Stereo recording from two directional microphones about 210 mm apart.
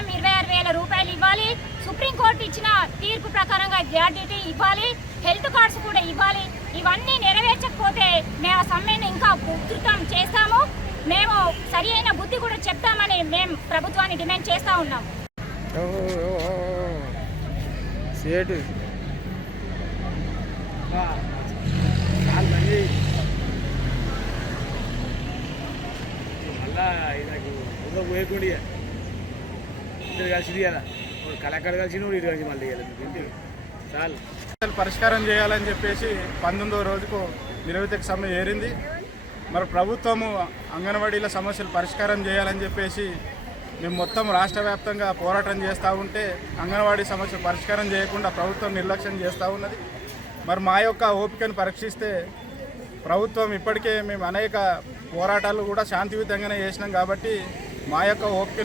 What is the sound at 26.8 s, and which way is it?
Vehicle, 55° left (ahead or behind).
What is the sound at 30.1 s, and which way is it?
Speech, 55° left (ahead or behind).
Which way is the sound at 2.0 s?
Centre (ahead or behind).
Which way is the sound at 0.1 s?
5° left (ahead or behind).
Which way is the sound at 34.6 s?
5° left (ahead or behind).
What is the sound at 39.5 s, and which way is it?
Speech, centre (ahead or behind).